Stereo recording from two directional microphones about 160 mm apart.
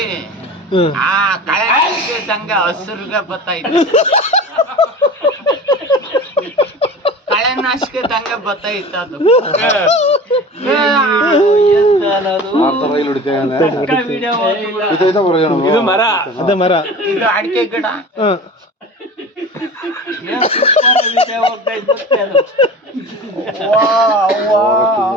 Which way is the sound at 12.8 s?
35° left (ahead or behind).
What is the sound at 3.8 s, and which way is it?
Laughter, 45° left (ahead or behind).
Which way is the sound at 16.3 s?
40° left (ahead or behind).